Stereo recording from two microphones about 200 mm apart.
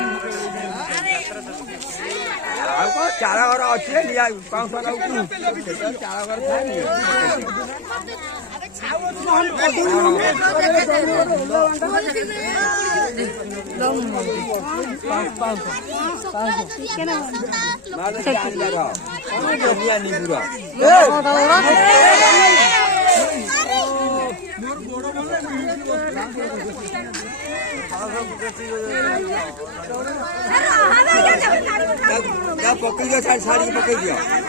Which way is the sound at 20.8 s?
15° left (ahead or behind).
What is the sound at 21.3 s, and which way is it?
Speech, 50° left (ahead or behind).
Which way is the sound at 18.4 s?
30° left (ahead or behind).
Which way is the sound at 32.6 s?
40° left (ahead or behind).